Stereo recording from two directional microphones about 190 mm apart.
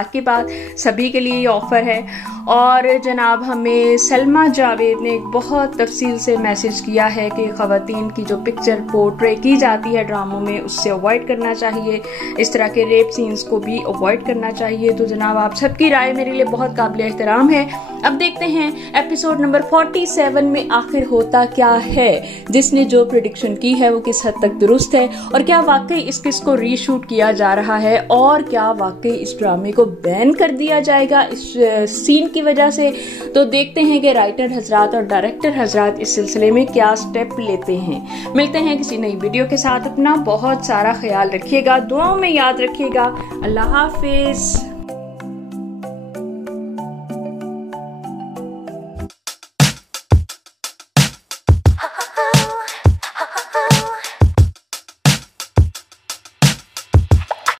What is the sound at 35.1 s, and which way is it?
Speech, centre (ahead or behind).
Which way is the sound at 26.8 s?
Centre (ahead or behind).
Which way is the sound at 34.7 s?
15° right (ahead or behind).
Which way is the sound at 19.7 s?
10° right (ahead or behind).